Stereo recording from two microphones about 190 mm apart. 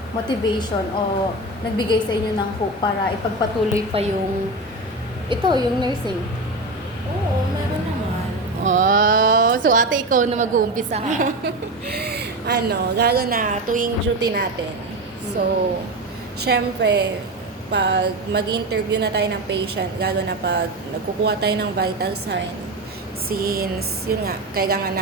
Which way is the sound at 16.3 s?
60° right (ahead or behind).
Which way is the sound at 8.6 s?
40° right (ahead or behind).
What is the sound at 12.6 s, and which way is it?
A woman's voice, 60° right (ahead or behind).